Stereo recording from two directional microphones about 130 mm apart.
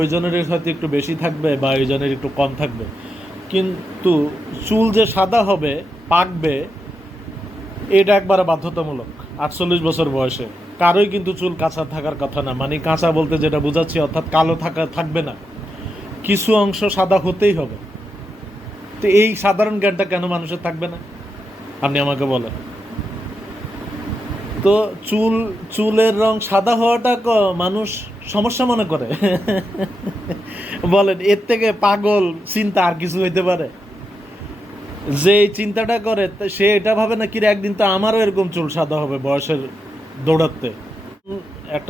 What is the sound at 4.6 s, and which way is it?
A man's voice, 20° right (ahead or behind).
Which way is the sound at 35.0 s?
10° right (ahead or behind).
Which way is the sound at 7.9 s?
10° right (ahead or behind).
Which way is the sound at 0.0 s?
20° right (ahead or behind).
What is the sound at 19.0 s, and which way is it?
A man's voice, 20° right (ahead or behind).